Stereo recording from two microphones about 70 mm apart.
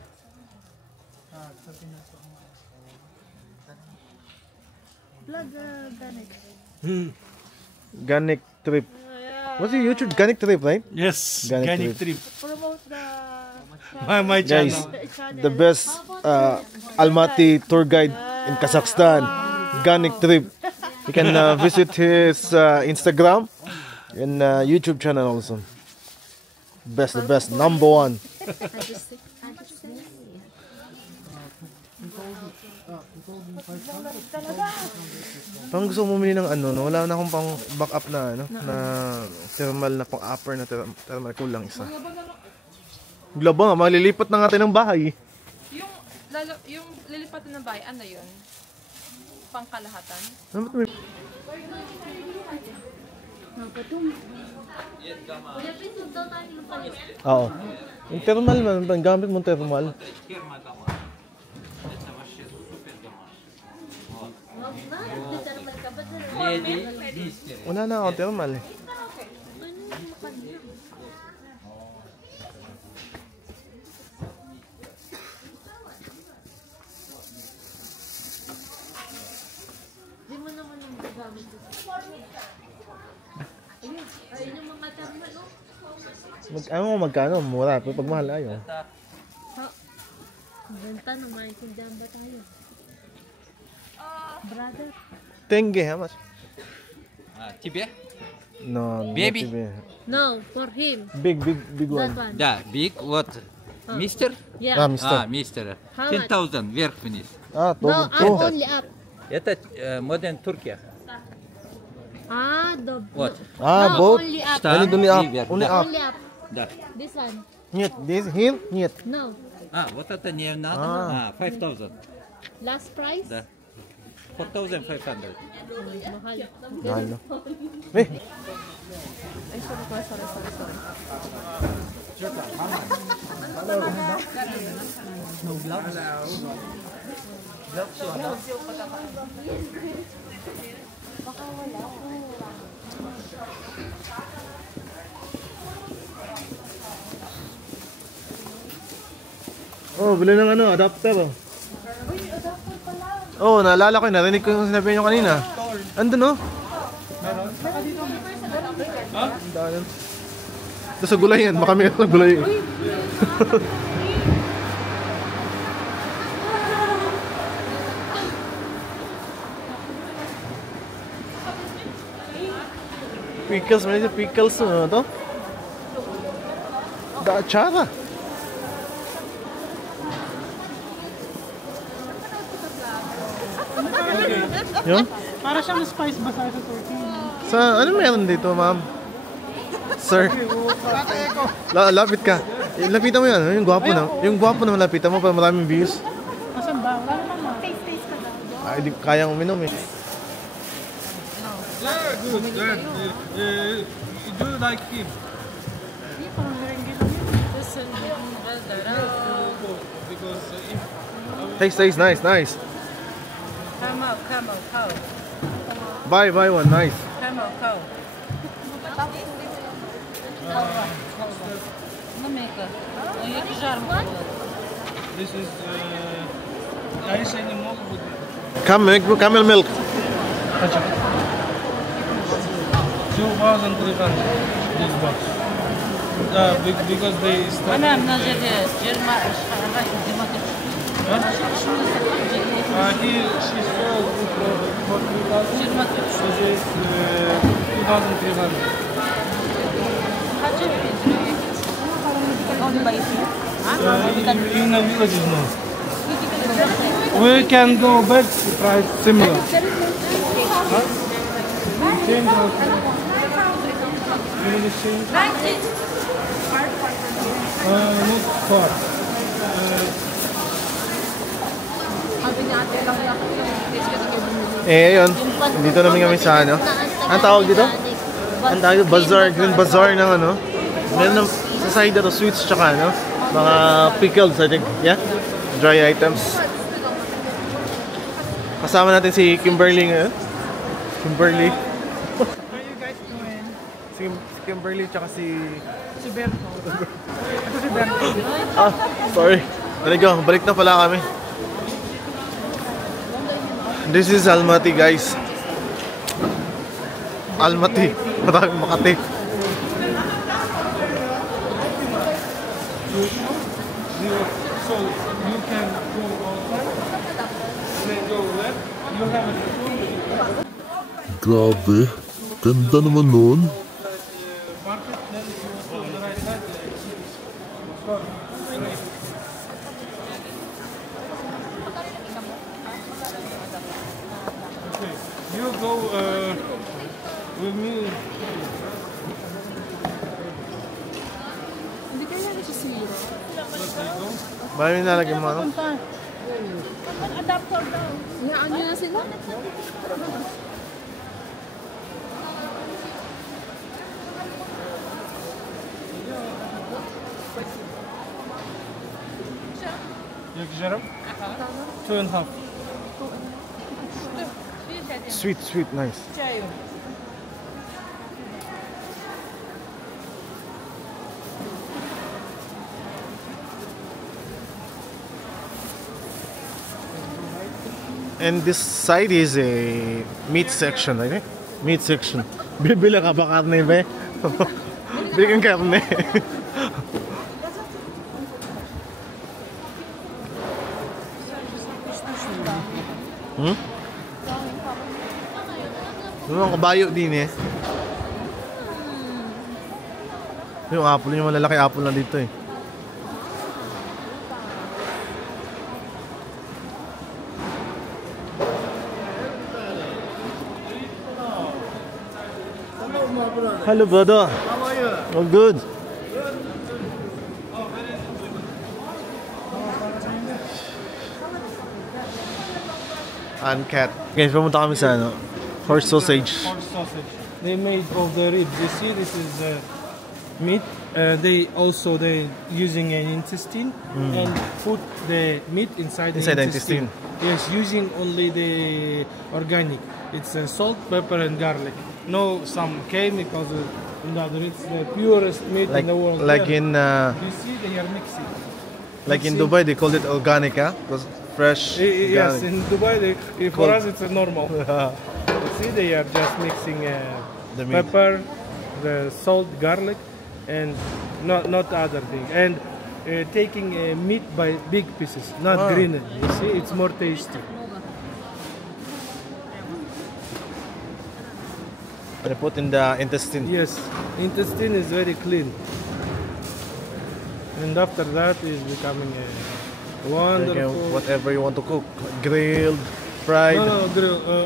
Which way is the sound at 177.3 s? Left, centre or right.
Centre.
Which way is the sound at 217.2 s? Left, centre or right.
Left.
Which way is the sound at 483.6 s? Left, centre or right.
Left.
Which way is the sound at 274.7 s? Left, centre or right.
Centre.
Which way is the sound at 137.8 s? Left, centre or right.
Right.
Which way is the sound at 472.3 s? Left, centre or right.
Centre.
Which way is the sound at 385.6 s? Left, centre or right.
Centre.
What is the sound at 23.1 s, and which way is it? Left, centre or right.
Speech, centre.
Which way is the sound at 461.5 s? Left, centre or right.
Left.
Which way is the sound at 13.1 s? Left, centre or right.
Centre.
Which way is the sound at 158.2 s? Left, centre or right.
Centre.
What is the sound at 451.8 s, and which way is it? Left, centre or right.
Speech, left.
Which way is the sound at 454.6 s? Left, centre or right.
Centre.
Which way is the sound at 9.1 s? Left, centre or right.
Left.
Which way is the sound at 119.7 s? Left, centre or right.
Left.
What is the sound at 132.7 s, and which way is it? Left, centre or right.
Speech, left.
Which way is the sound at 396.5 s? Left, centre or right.
Centre.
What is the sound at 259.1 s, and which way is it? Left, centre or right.
Speech, left.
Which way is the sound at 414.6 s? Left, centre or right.
Centre.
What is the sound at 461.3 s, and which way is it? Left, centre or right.
Speech, left.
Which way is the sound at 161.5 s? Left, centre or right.
Centre.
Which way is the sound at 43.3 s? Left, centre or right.
Centre.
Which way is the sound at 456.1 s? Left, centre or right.
Left.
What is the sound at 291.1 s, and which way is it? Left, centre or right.
Speech, right.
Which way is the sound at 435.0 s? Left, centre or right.
Left.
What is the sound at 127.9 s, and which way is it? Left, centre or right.
Speech, centre.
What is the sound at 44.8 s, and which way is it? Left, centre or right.
Speech, right.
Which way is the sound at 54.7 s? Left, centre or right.
Centre.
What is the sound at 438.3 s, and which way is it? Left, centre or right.
Speech, left.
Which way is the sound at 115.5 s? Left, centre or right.
Left.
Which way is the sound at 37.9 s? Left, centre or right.
Centre.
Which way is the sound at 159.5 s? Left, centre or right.
Centre.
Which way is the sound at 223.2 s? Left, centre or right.
Centre.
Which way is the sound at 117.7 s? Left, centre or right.
Centre.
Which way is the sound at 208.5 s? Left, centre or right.
Left.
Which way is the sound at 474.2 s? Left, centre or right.
Left.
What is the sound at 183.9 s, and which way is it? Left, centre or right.
Chatter, right.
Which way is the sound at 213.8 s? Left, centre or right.
Left.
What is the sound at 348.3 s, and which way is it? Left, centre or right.
A woman's voice, left.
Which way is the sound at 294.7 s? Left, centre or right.
Right.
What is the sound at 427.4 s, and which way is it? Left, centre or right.
Speech, left.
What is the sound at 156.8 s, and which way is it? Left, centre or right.
Rain on surface, right.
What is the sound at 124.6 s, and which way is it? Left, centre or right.
Speech, left.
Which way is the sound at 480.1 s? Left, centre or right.
Left.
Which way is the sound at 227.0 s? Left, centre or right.
Centre.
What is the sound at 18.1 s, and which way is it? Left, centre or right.
Sheep, centre.